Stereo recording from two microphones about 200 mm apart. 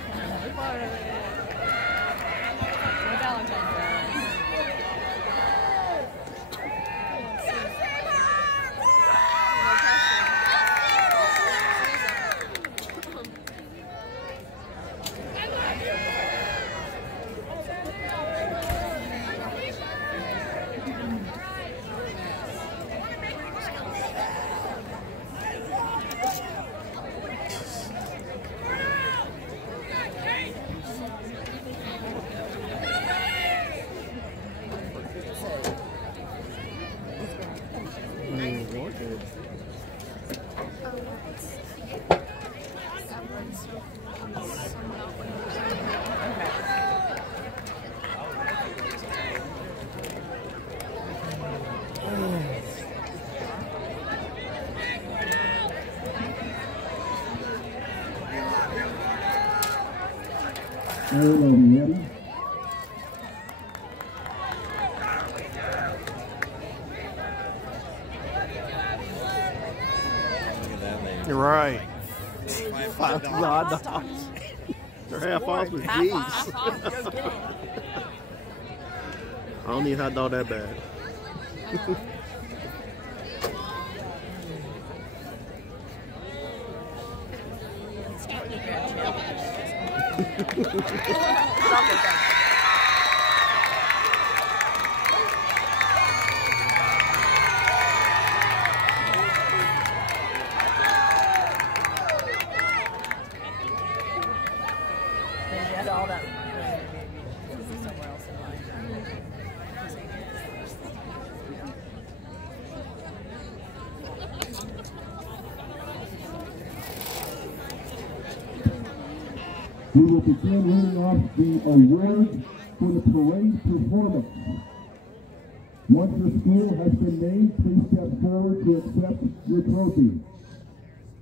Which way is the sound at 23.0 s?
60° left (ahead or behind).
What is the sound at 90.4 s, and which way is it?
Speech, 55° left (ahead or behind).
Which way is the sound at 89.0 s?
25° right (ahead or behind).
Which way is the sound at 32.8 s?
55° right (ahead or behind).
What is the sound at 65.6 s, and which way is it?
Run, 55° right (ahead or behind).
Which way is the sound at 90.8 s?
55° left (ahead or behind).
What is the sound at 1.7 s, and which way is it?
Run, 50° right (ahead or behind).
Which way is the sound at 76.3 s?
20° left (ahead or behind).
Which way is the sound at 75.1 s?
5° left (ahead or behind).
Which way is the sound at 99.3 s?
55° left (ahead or behind).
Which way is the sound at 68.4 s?
55° right (ahead or behind).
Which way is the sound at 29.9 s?
55° right (ahead or behind).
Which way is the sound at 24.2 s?
40° right (ahead or behind).